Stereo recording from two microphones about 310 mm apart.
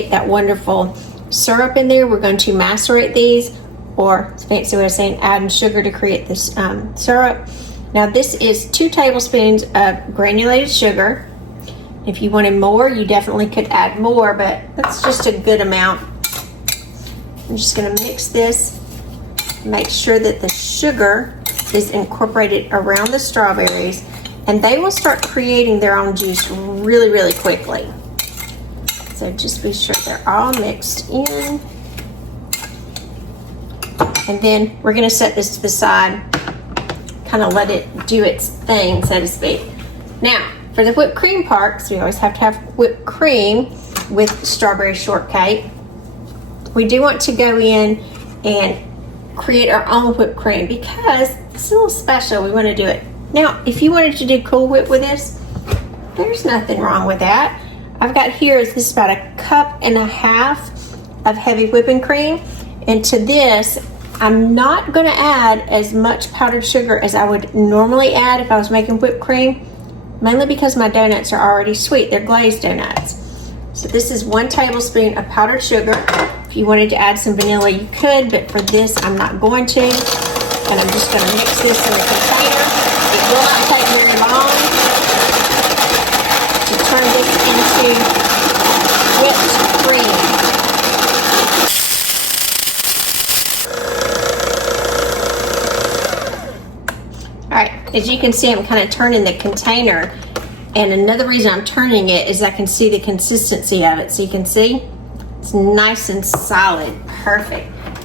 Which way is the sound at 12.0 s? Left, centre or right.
Centre.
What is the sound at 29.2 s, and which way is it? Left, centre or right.
A woman's voice, centre.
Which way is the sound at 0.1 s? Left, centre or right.
Centre.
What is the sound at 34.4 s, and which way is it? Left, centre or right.
A woman's voice, centre.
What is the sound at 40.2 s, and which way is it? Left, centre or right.
A woman's voice, centre.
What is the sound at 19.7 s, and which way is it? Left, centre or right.
A woman's voice, centre.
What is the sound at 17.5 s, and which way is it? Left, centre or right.
A woman's voice, centre.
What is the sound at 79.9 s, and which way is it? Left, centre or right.
Cash register, centre.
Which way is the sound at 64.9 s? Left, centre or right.
Centre.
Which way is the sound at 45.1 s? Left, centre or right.
Centre.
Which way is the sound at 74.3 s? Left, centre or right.
Centre.